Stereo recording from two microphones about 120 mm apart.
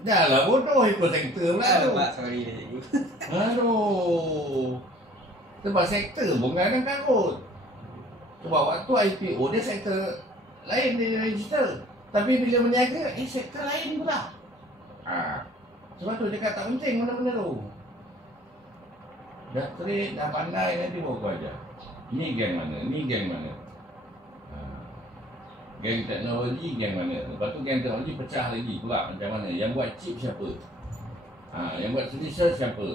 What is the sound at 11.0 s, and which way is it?
Speech, 30° right (ahead or behind).